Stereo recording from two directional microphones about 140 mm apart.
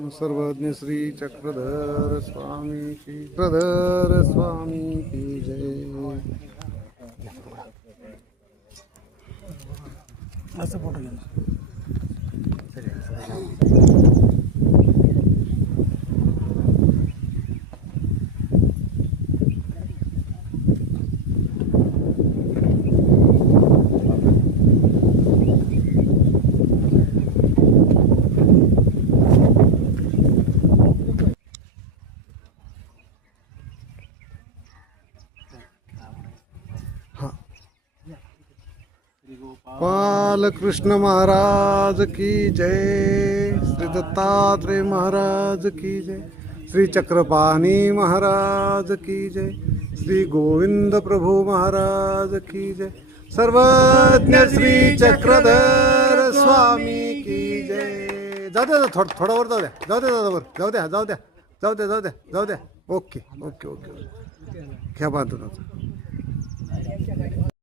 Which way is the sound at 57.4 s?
90° right.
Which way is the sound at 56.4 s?
20° right (ahead or behind).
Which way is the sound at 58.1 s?
20° right (ahead or behind).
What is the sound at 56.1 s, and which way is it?
Music, 20° right (ahead or behind).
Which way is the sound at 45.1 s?
10° right (ahead or behind).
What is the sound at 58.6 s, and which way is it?
Speech, 25° right (ahead or behind).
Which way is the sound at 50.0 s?
20° right (ahead or behind).